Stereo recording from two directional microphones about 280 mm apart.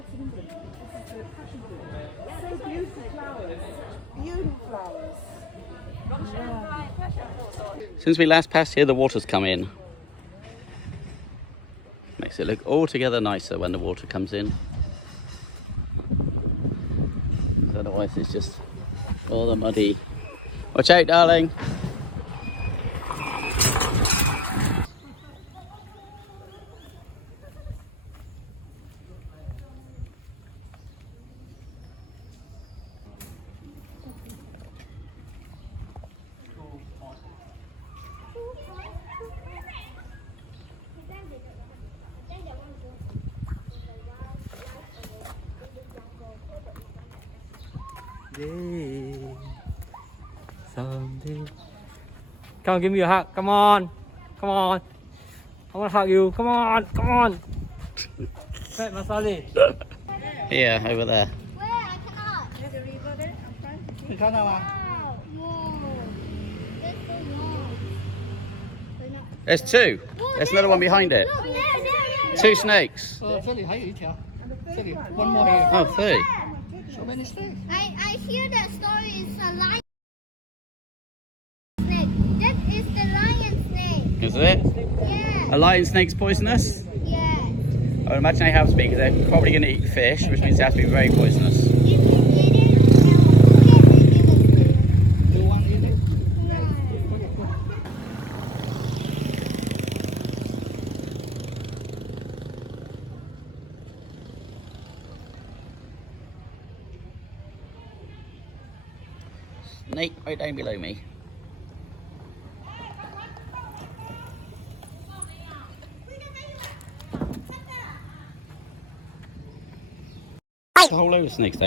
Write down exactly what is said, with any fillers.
England. This is the passion fruit. So beautiful flowers. Beautiful flowers. Yeah. Since we last passed here, the water's come in. Makes it look altogether nicer when the water comes in. Otherwise it's just all the muddy. Watch out, darling. Someday. Come on, give me a hug. Come on. Come on. I want to hug you. Come on. Come on. Pet massage. Here, over there. Where? I cannot. There's a river there. I'm trying to see. Wow. Whoa. That's so long. There's two. Whoa, there's another one behind it. Look, there, there, there. Two snakes. Oh, one more here. Oh, three. So many snakes. I, I hear that story is a lion snake. That is the lion snake. Is it? Yeah. A lion snake's poisonous? Yeah. I would imagine they have to be because they're probably going to eat fish, which means they have to be very poisonous. If you eat it, you will Do one eat it? Snake right down below me. A whole load of snakes there.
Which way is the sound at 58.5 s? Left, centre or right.
Centre.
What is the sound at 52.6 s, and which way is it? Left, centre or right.
Speech, centre.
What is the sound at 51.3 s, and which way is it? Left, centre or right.
Speech, right.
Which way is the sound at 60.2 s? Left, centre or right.
Left.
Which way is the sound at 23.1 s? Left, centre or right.
Centre.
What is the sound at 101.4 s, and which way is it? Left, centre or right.
Vehicle, right.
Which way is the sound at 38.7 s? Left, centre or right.
Right.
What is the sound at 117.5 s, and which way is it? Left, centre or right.
Children playing, right.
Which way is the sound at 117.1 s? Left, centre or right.
Centre.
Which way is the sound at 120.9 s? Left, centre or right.
Left.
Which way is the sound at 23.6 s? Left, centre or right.
Centre.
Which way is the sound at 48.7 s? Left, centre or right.
Centre.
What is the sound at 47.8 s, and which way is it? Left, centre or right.
Basketball bounce, centre.